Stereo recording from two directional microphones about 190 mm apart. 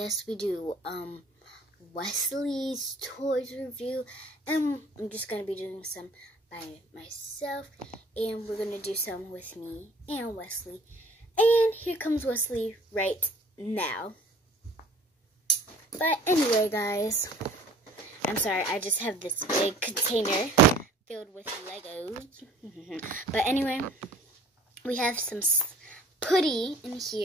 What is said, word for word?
Yes, we do. Um, Wesley's Toys review, and I'm just gonna be doing some by myself, and we're gonna do some with me and Wesley. And here comes Wesley right now. But anyway, guys, I'm sorry, I just have this big container filled with Legos. But anyway, we have some putty in here.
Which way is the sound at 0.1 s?
Centre (ahead or behind).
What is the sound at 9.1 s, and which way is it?
Speech, 10° left (ahead or behind).